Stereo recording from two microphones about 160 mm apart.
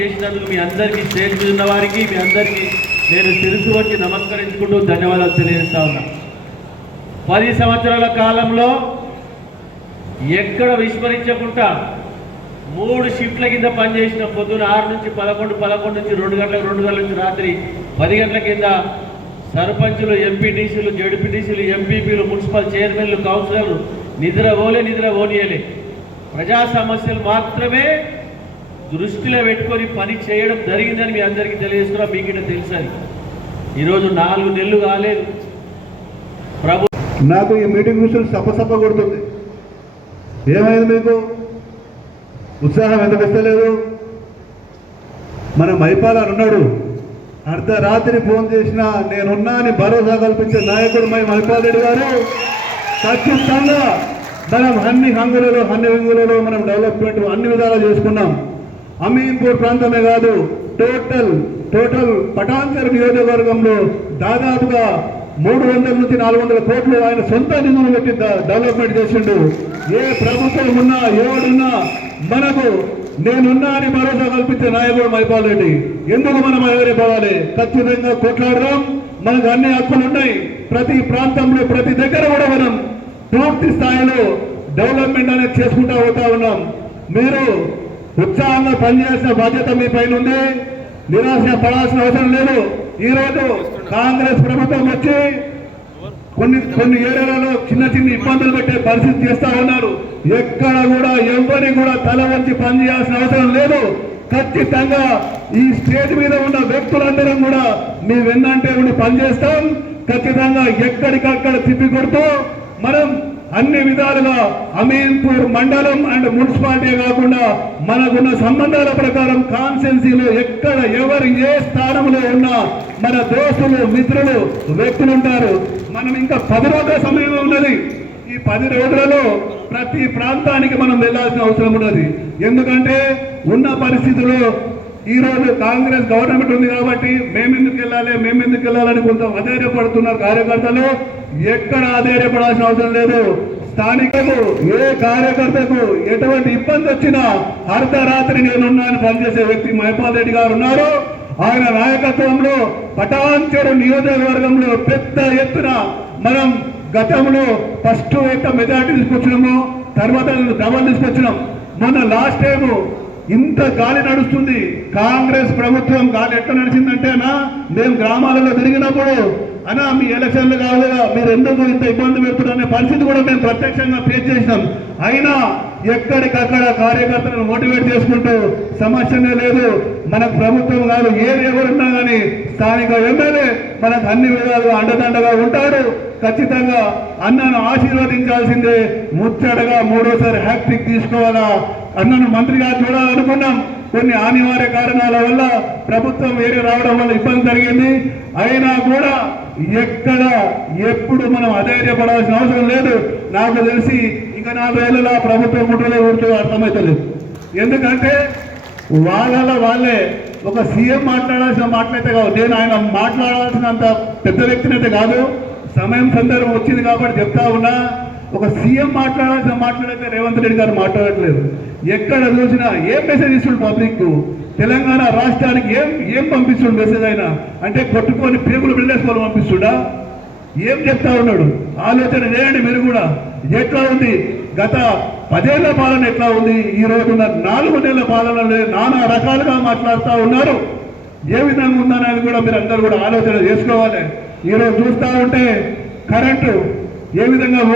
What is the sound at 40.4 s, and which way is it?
A man's voice, 5° right (ahead or behind).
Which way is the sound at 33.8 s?
45° right (ahead or behind).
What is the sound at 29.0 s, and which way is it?
A man's voice, 45° right (ahead or behind).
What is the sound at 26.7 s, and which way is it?
A man's voice, 45° right (ahead or behind).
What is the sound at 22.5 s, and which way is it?
A man's voice, 45° right (ahead or behind).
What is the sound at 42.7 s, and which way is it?
A man's voice, 5° right (ahead or behind).